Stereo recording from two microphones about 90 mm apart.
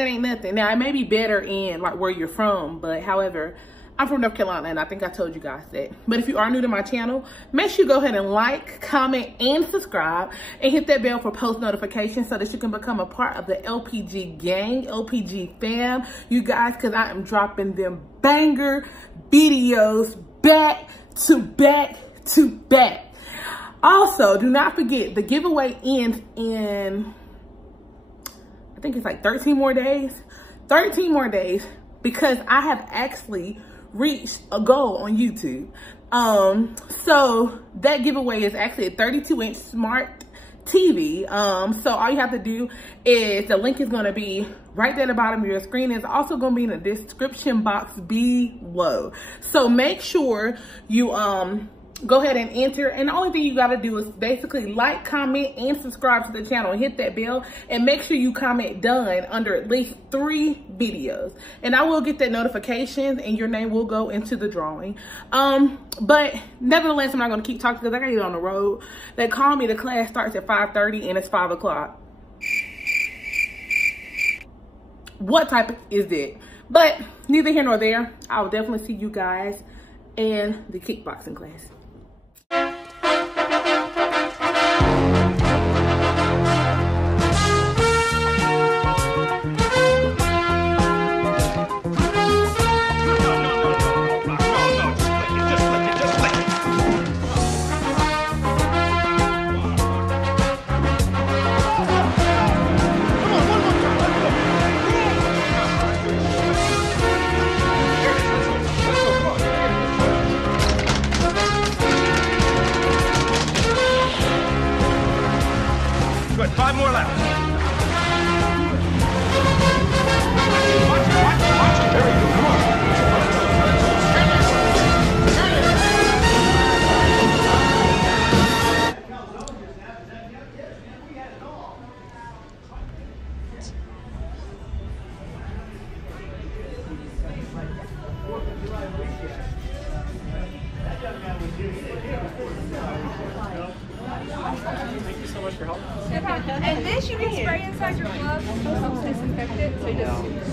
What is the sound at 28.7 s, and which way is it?
A woman's voice, 20° left (ahead or behind).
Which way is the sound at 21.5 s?
80° left.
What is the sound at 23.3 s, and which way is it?
A woman's voice, 20° left (ahead or behind).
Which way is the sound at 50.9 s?
15° left (ahead or behind).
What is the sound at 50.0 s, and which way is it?
A woman's voice, centre (ahead or behind).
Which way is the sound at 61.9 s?
Centre (ahead or behind).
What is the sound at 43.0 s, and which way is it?
A woman's voice, 15° left (ahead or behind).